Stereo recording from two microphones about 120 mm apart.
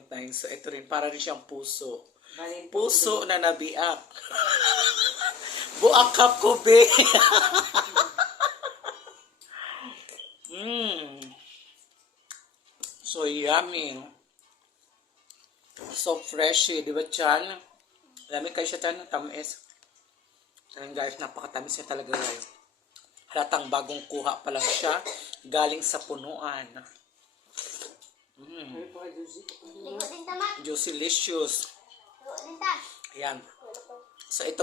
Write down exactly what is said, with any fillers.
So ito rin, para rin siyang puso. Puso na nabiak. Buakap ko, be. Mmm. So yummy. So freshy, di ba, Chan? Dami kayo siya, Chan, tamis. Ayan guys, napakatamis niya talaga guys. Halatang bagong kuha pa lang siya. Galing sa punuan. Mm. Juicy-licious. Ayan. So ito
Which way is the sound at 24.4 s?
45° left (ahead or behind).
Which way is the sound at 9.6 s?
45° right (ahead or behind).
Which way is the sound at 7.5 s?
40° right (ahead or behind).